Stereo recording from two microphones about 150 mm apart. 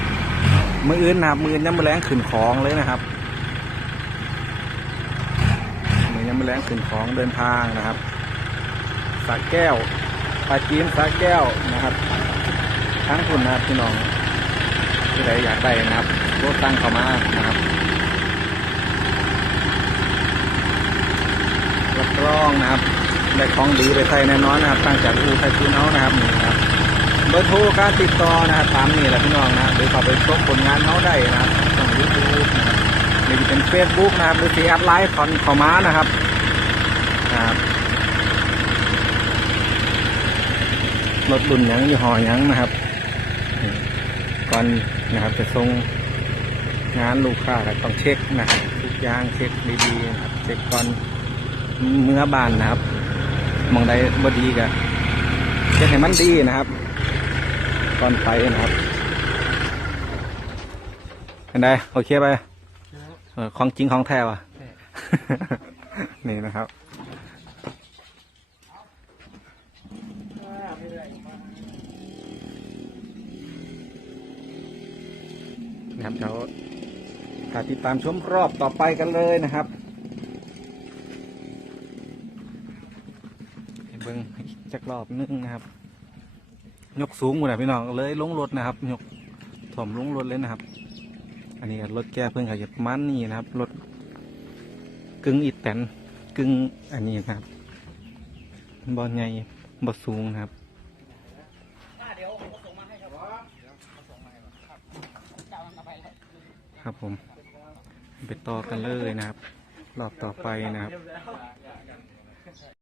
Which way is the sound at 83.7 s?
Centre (ahead or behind).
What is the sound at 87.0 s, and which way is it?
Speech, 5° right (ahead or behind).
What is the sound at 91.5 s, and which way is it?
Speech, 30° right (ahead or behind).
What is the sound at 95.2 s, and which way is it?
A man's voice, centre (ahead or behind).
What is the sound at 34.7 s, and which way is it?
Speech, 10° right (ahead or behind).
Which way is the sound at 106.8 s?
5° right (ahead or behind).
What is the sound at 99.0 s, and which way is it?
A man's voice, 15° left (ahead or behind).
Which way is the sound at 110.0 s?
20° left (ahead or behind).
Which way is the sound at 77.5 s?
20° right (ahead or behind).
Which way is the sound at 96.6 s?
20° left (ahead or behind).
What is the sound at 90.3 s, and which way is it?
Speech, 15° right (ahead or behind).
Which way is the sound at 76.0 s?
Centre (ahead or behind).